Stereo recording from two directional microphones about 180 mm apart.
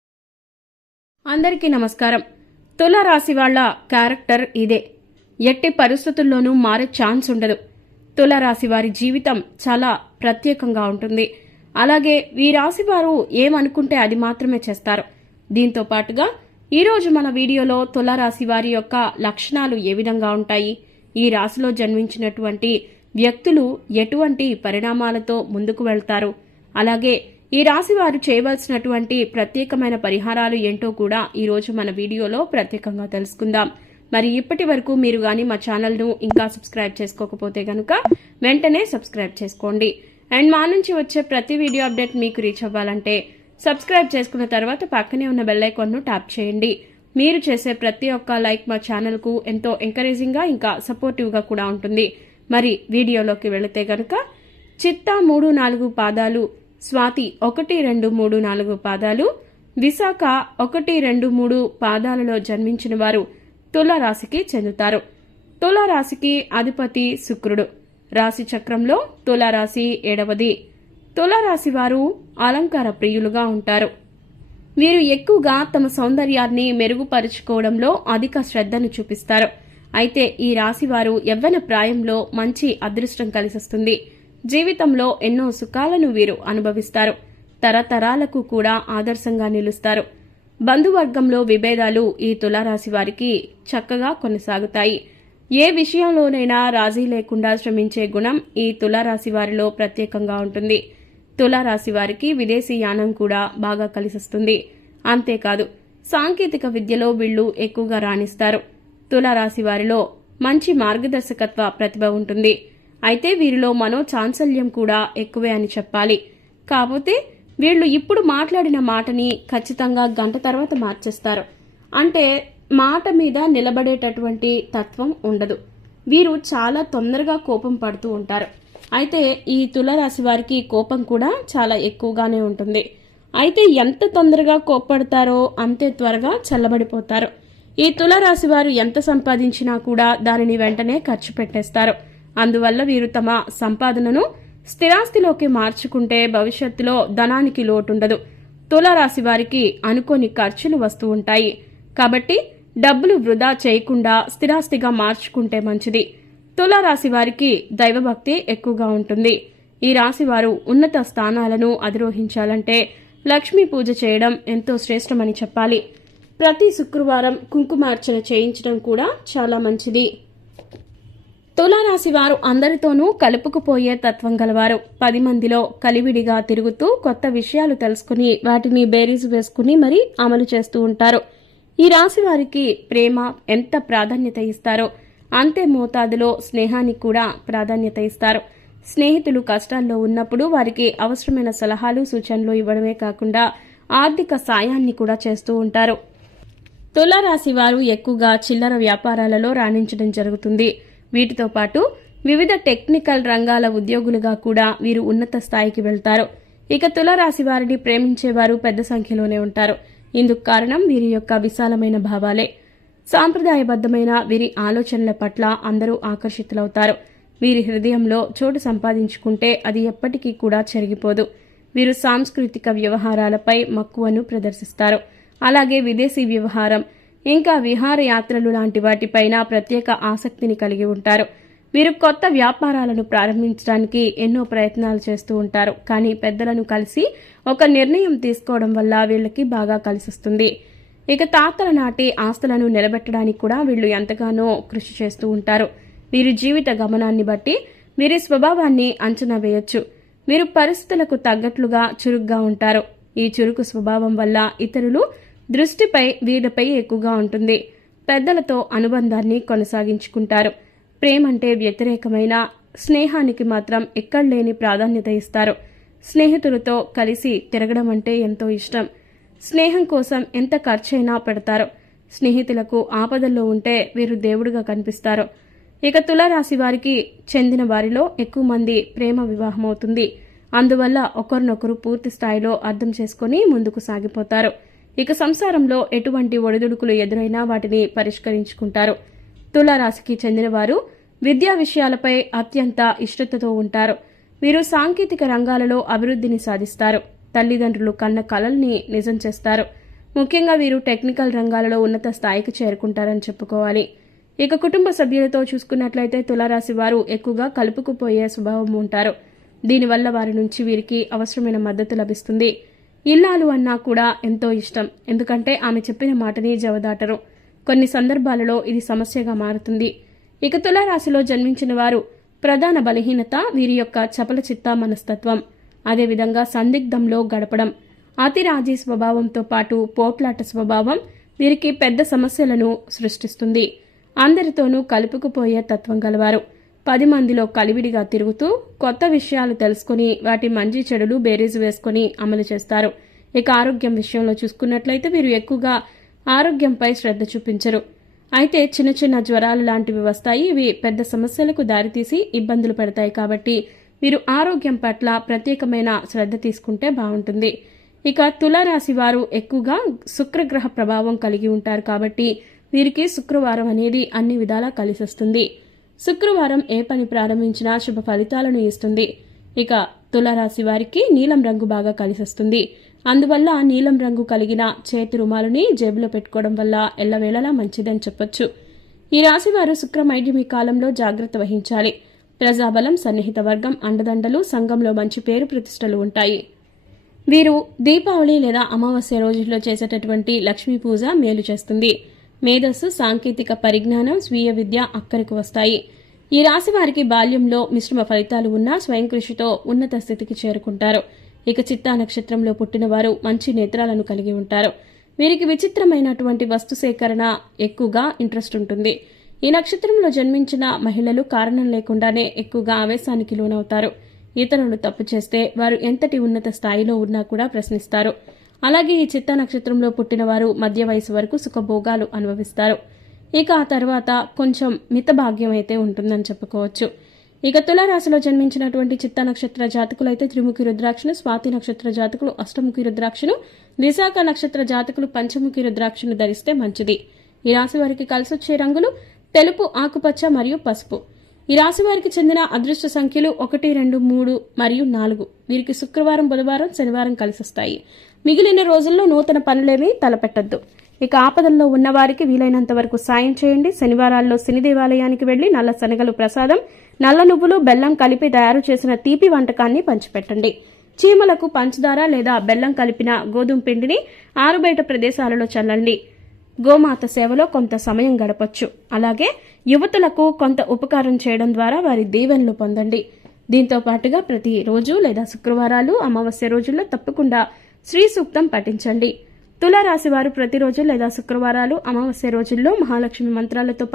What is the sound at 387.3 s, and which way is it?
A woman's voice, 15° left (ahead or behind).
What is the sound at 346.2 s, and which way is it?
A woman's voice, 20° left (ahead or behind).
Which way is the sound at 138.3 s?
25° left (ahead or behind).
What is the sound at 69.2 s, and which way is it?
A woman's voice, 15° left (ahead or behind).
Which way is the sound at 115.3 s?
15° left (ahead or behind).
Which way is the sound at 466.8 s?
20° left (ahead or behind).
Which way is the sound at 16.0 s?
25° left (ahead or behind).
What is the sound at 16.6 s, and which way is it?
A woman's voice, centre (ahead or behind).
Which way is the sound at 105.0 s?
10° left (ahead or behind).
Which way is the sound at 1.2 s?
20° left (ahead or behind).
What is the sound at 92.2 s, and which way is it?
A woman's voice, 10° left (ahead or behind).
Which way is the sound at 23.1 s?
10° left (ahead or behind).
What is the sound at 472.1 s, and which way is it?
A woman's voice, 25° left (ahead or behind).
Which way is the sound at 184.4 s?
10° left (ahead or behind).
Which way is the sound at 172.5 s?
20° left (ahead or behind).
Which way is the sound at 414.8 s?
20° left (ahead or behind).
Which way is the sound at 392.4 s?
25° left (ahead or behind).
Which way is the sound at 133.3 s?
30° left (ahead or behind).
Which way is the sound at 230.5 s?
10° left (ahead or behind).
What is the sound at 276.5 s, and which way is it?
A woman's voice, 10° left (ahead or behind).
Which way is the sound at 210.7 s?
10° left (ahead or behind).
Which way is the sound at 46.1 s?
15° left (ahead or behind).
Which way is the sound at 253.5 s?
15° left (ahead or behind).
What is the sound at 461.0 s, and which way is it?
A woman's voice, 15° left (ahead or behind).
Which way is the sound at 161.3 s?
10° left (ahead or behind).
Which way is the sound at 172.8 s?
Centre (ahead or behind).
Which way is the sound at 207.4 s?
15° left (ahead or behind).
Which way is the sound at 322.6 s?
20° left (ahead or behind).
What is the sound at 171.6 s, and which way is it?
A woman's voice, 25° left (ahead or behind).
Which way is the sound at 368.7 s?
25° left (ahead or behind).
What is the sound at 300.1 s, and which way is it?
A woman's voice, 10° left (ahead or behind).